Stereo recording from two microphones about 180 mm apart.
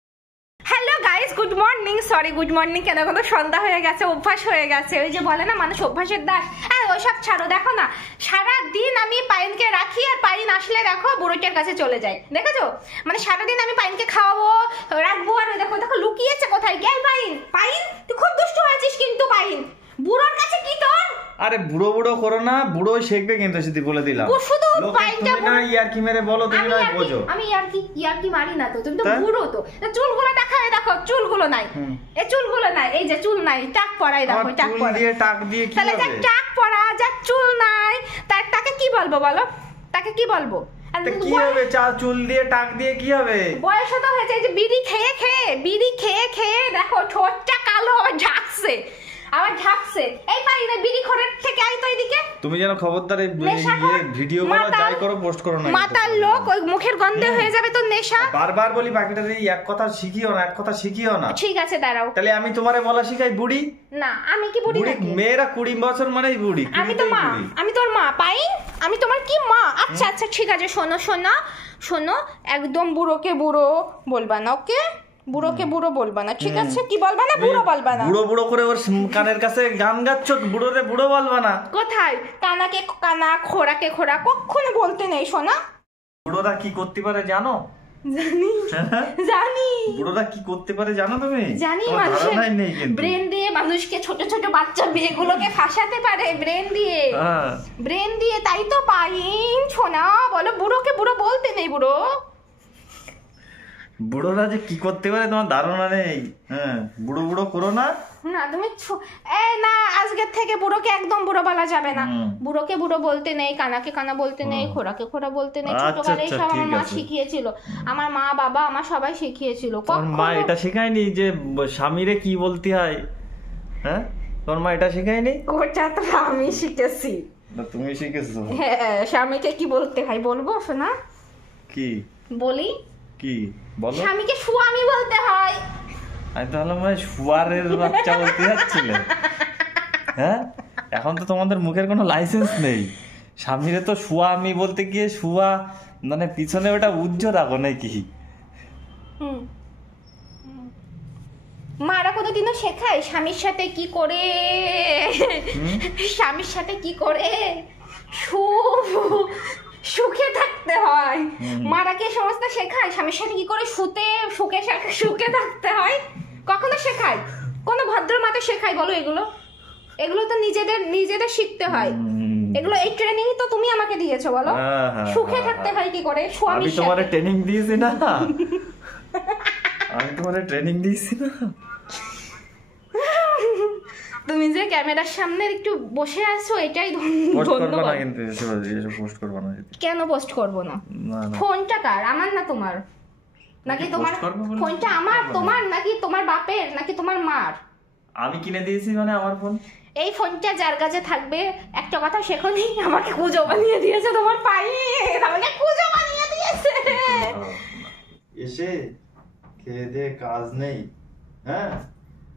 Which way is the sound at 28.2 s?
10° left (ahead or behind).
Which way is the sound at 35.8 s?
Centre (ahead or behind).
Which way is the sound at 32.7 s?
10° left (ahead or behind).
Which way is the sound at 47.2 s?
Centre (ahead or behind).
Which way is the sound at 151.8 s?
5° right (ahead or behind).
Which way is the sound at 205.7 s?
15° right (ahead or behind).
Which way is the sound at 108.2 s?
5° right (ahead or behind).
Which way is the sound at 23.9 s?
20° right (ahead or behind).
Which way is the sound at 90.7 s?
10° right (ahead or behind).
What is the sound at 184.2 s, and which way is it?
A woman's voice, centre (ahead or behind).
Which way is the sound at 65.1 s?
25° right (ahead or behind).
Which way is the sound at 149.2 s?
5° right (ahead or behind).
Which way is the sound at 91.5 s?
10° left (ahead or behind).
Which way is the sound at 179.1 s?
5° left (ahead or behind).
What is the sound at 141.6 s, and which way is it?
Speech, 20° right (ahead or behind).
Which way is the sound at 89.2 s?
Centre (ahead or behind).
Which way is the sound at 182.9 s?
Centre (ahead or behind).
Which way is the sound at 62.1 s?
20° right (ahead or behind).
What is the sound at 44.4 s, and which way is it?
Speech, centre (ahead or behind).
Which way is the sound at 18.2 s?
15° left (ahead or behind).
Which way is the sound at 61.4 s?
5° right (ahead or behind).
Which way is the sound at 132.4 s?
10° left (ahead or behind).